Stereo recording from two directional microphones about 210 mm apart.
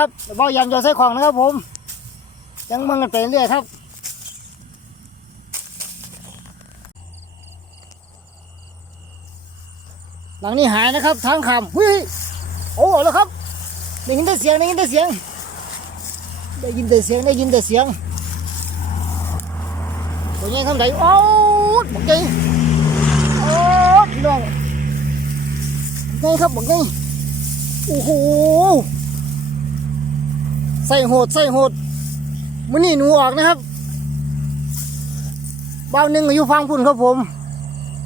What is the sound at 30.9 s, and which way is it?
Speech, 20° right (ahead or behind).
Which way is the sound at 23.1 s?
10° right (ahead or behind).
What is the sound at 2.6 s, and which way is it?
Speech, 15° left (ahead or behind).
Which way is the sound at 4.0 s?
Centre (ahead or behind).